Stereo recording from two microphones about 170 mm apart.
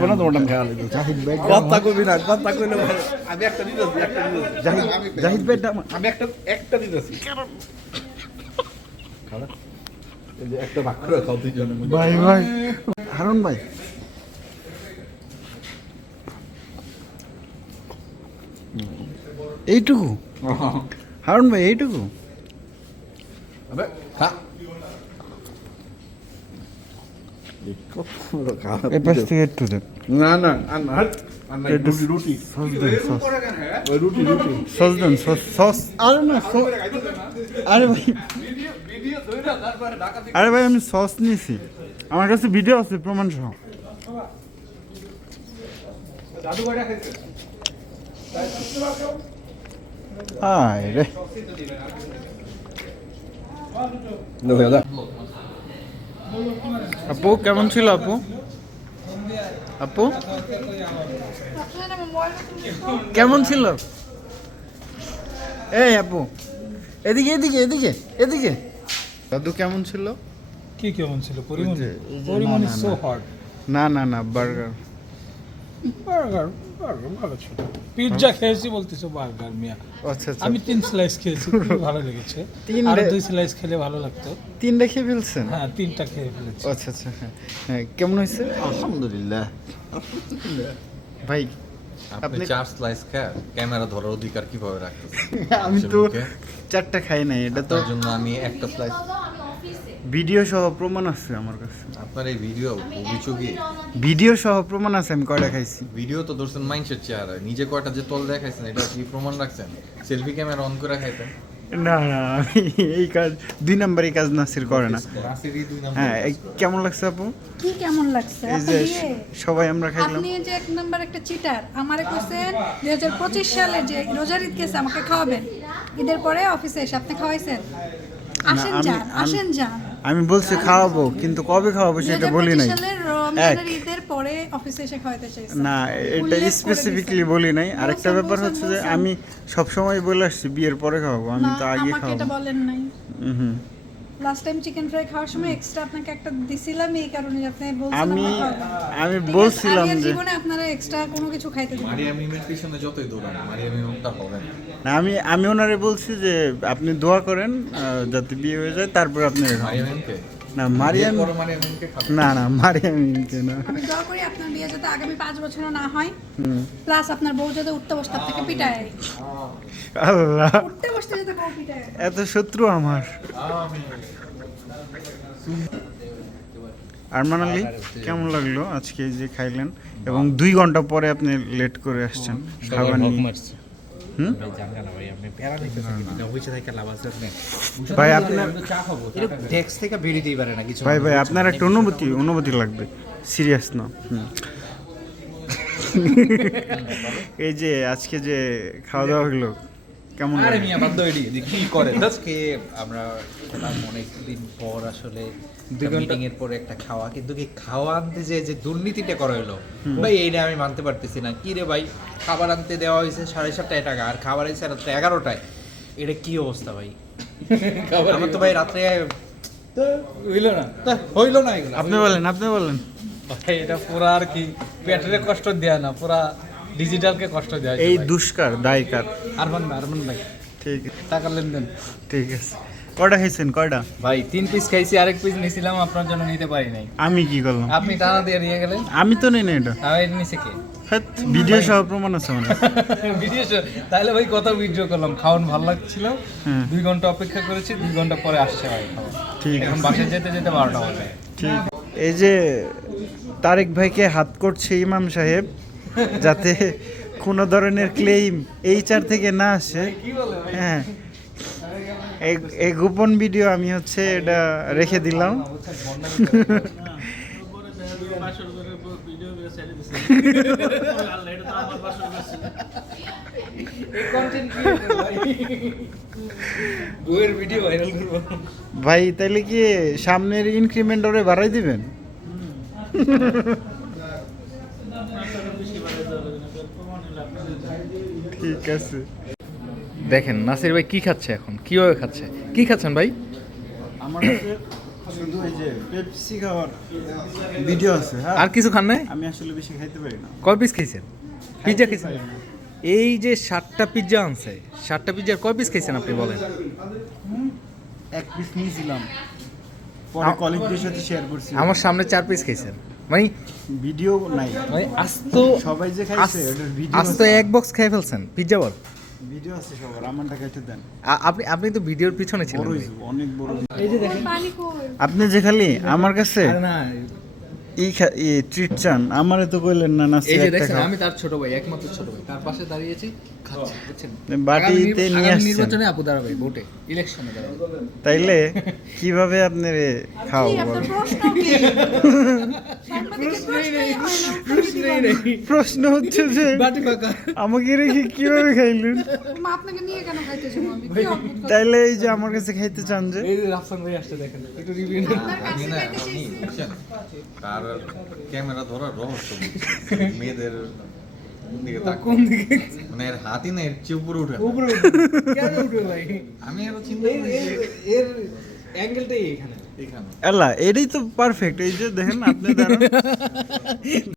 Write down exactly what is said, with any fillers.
কোনো তোমার নাম খেয়াল হইতো জাহিদ ভাই কথা কবি না কথা কইলে আমি একটা দিতেছি একটা দিতেছি জাহিদ জাহিদ ভাই আমি একটা একটা দিতেছি খালা এই যে একটা ভাগ করে খাও দুই জনের মধ্যে ভাই ভাই হারুন ভাই এইটুকু হারুন ভাই এইটুকু আবে খা এপাশ থেকে একটু দেন না না রুটি রুটি সস দেন সস রুটি রুটি সস দেন সস সস আরে না আরে ভাই আরে ভাই আমি সস নিয়েছি আমার কাছে ভিডিও আছে প্রমাণ সহ দাদু কয়টা খাইছে আয় রে আপু কেমন ছিল আপু আপু কেমন ছিল এই আপু এদিকে এদিকে এদিকে এদিকে দাদু কেমন ছিল কি কেমন ছিল পরিমাণ পরিমাণ ইজ সো হার্ড না না না বার্গার বার্গার বার্গার ভালো ছিল পিৎজা খেয়েছি বলতেছো বার্গার মিয়া আচ্ছা আচ্ছা আমি তিন স্লাইস খেয়েছি খুব ভালো লেগেছে আর দুই স্লাইস খেলে ভালো লাগতো তিনটা খেয়ে ফেলছেন হ্যাঁ তিনটা খেয়ে ফেলেছি আচ্ছা আচ্ছা হ্যাঁ কেমন হয়েছে আলহামদুলিল্লাহ ভাই আপনি চার স্লাইস খায় ক্যামেরা ধরার অধিকার কিভাবে রাখতেছেন আমি তো চারটা খাই নাই এটা তো জন্য আমি একটা স্লাইস ভিডিও সহ প্রমাণ আছে আমার কাছে আপনার এই ভিডিও অভিযোগে ভিডিও সহ প্রমাণ আছে আমি কয়টা খাইছি ভিডিও তো দর্শন মাইন্ডসেট চেহারা নিজে কয়টা যে তল দেখাইছেন এটা কি প্রমাণ রাখছেন সেলফি ক্যামেরা অন করে খাইতেন না না এই কাজ দুই নাম্বারই কাজ নাসির করে না নাসিরই দুই নাম্বার হ্যাঁ কেমন লাগছে আপু কি কেমন লাগছে এই যে সবাই আমরা খাইলাম আপনি যে এক নাম্বার একটা চিটার আমারে কইছেন দুই হাজার পঁচিশ সালে যে রোজার ঈদ গেছে আমাকে খাওয়াবেন ঈদের পরে অফিসে এসে আপনি খাওয়াইছেন আসেন যান আসেন যান আমি বলছি খাওয়াবো কিন্তু কবে খাওয়াবো সেটা বলি নাই রমজানের ঈদের পরে অফিসে এসে খাওয়াতে চাইছি না এটা স্পেসিফিক্যালি বলি নাই আরেকটা ব্যাপার হচ্ছে যে আমি সব সময় বলে আসছি বিয়ের পরে খাওয়াবো আমি তো আগে খাওয়াবো এটা বলেন নাই হুম লাস্ট টাইম চিকেন ফ্রাই খাওয়ার সময় এক্সট্রা আপনাকে একটা দিছিলাম এই কারণে আপনি বলছেন আমি আমি বলছিলাম যে জীবনে আপনারা এক্সট্রা কোনো কিছু খাইতে দিবেন মারিয়াম মিমের পিছনে যতই দৌড়ান মারিয়াম মিমটা হবে না আমি আমি ওনারে বলছি যে আপনি দোয়া করেন যাতে বিয়ে হয়ে যায় তারপর আপনি মারিয়াম মিমকে না মারিয়াম বড় মারিয়াম মিমকে না না মারিয়াম মিমকে না আমি দোয়া করি আপনার বিয়ে যাতে আগামী পাঁচ বছর না হয় প্লাস আপনার বউ যাতে উঠতে বসতে থেকে পিটায় আল্লাহ উঠতে বসতে যাতে বউ পিটায় এত শত্রু আমার আমিন আরমান আলী কেমন লাগলো আজকে যে খাইলেন এবং দুই ঘন্টা পরে আপনি লেট করে আসছেন খাবার নিয়ে হুম ভাই আপনার ডেস্ক থেকে বেরিয়ে পারে না কিছু ভাই ভাই আপনার একটা অনুভূতি অনুভূতি লাগবে সিরিয়াস না হুম এই যে আজকে যে খাওয়া দাওয়া হলো কেমন আরে মিয়া বাধ্য এডি কি করে আজকে আমরা অনেক দিন পর আসলে মিটিং এর পরে একটা খাওয়া, কিন্তু কি খাওয়া আনতে যে যে দুর্নীতিটা করা হলো ভাই, এইটা আমি মানতে পারতেছি না। কি রে ভাই, খাবার আনতে দেওয়া হয়েছে সাড়ে সাতটায় টাকা, আর খাবার এসে রাত্রে এগারোটায়, এটা কি অবস্থা ভাই? আমার তো ভাই রাত্রে হইল না হইল না এগুলো। আপনি বলেন আপনি বলেন ভাই, এটা পুরা আর কি পেটের কষ্ট দেয়া না, পুরা ডিজিটালকে কষ্ট দেয়া। এই দুষ্কার দায়কার আরমান ভাই, আরমান ভাই ঠিক টাকা লেনদেন ঠিক আছে। কয়টা খাইছেন? কয়টা ভাই? তিন পিস খাইছি, আরেক পিস নিছিলাম আপনার জন্য, নিতে পারি নাই। আমি কি করলাম? আপনি টানা দিয়ে নিয়ে গেলেন। আমি তো নেই না এটা। আমি এটা নিছে কে? ভিডিও সহ প্রমাণ আছে মানে ভিডিও সহ। তাহলে ভাই কথা ভিডিও করলাম, খাওয়ান ভালো লাগছিল, দুই ঘন্টা অপেক্ষা করেছি, দুই ঘন্টা পরে আসছে ভাই খাওয়া। ঠিক এখন বাসায় যেতে যেতে বারোটা বাজে। ঠিক। এই যে তারেক ভাইকে হাত করছে ইমাম সাহেব যাতে কোনো ধরনের ক্লেইম এইচআর থেকে না আসে। হ্যাঁ, এই গোপন ভিডিও আমি হচ্ছে এটা রেখে দিলাম। ভাই তাহলে কি সামনের ইনক্রিমেন্ট ওরে বাড়াই দিবেন? ঠিক আছে। দেখেন নাসির ভাই কি খাচ্ছে এখন, কিভাবে খাচ্ছে, কি খাচ্ছেন ভাই? আমার কাছে শুধু এই যে পেপসি খাওয়ার ভিডিও আছে। হ্যাঁ, আর কিছু খান নাই? আমি আসলে বেশি খাইতে পারি না। কয় পিস খাইছেন? পিজ্জা খাইছেন? এই যে সাতটা পিজ্জা আনছে, সাতটা পিজ্জার কয় পিস খাইছেন আপনি বলেন? এক পিস নিয়েছিলাম, পরে কলিগদের সাথে শেয়ার করছি। আমার সামনে চার পিস খাইছেন মানে ভিডিও নাই মানে আস্ত সবাই যে খাইছে এটার ভিডিও আস্ত এক বক্স খেয়ে ফেলছেন পিজ্জা বল। ভিডিও আছে সবার, আমারটা খাইতে দেন। আপনি আপনি তো ভিডিওর পিছনে ছিলেন, অনেক বড়। এই যে দেখেন আপনি যে খালি আমার কাছে না এই এই ট্রিট চান, আমারে তো কইলেন না না। এই যে দেখেন আমি তার ছোট ভাই, একমাত্র ছোট ভাই, তার পাশে দাঁড়িয়েছি খাচ্ছি, বুঝছেন? বাটিতে নিয়ে আসছেন নির্বাচনে আপু দাঁড়াবে, ভোটে ইলেকশনে দাঁড়াবে, তাইলে কিভাবে আপনি খাওয়াবো? আপনার প্রশ্ন কি? প্রশ্ন হচ্ছে যে বাটি ফাঁকা, আমাকে রেখে কিভাবে খাইলেন? মা আপনাকে নিয়ে কেন খাইতে যাব আমি? কি অদ্ভুত। তাইলে এই যে আমার কাছে খাইতে চান যে, এই যে রাফসান ভাই আসছে দেখেন, একটু রিভিউ নেন। আমি না আমি তার ক্যামেরা ধরার রহস্য মেয়েদের দিকে তাক, কোন দিকে মানে এর হাতই না, এর চেয়ে উপরে উঠে উপরে কেন উঠে ভাই? আমি আরো চিন্তা করি এর অ্যাঙ্গেলটাই এখানে এখানে আল্লাহ, এটাই তো পারফেক্ট। এই যে দেখেন আপনি দাঁড়ান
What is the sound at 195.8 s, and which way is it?
Speech, 10° left (ahead or behind).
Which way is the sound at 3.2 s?
10° left (ahead or behind).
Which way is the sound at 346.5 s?
90° left.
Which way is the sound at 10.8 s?
Centre (ahead or behind).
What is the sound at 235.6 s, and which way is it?
A man's voice, 5° left (ahead or behind).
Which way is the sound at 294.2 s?
10° left (ahead or behind).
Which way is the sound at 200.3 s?
80° right.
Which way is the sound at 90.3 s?
60° left (ahead or behind).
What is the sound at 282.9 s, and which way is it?
Speech, 5° left (ahead or behind).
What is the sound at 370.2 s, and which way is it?
Speech, 10° left (ahead or behind).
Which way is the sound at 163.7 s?
20° left (ahead or behind).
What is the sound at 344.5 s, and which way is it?
Speech, 90° left.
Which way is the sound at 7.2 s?
10° right (ahead or behind).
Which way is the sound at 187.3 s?
15° left (ahead or behind).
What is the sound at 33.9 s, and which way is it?
Speech, 55° left (ahead or behind).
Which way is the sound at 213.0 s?
40° left (ahead or behind).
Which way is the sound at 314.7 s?
30° left (ahead or behind).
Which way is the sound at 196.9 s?
10° left (ahead or behind).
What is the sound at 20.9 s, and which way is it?
Speech, 15° right (ahead or behind).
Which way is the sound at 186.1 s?
90° left.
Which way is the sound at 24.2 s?
35° left (ahead or behind).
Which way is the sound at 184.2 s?
5° left (ahead or behind).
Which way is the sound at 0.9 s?
25° right (ahead or behind).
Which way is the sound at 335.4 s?
80° left.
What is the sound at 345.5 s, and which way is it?
A woman's voice, 5° left (ahead or behind).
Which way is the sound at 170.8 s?
90° left.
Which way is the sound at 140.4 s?
10° left (ahead or behind).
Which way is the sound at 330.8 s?
45° left (ahead or behind).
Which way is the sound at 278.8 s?
5° left (ahead or behind).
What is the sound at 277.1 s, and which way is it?
A man's voice, 85° left.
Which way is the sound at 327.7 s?
10° left (ahead or behind).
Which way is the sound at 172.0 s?
5° left (ahead or behind).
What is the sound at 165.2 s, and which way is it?
Speech, 5° left (ahead or behind).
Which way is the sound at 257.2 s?
10° left (ahead or behind).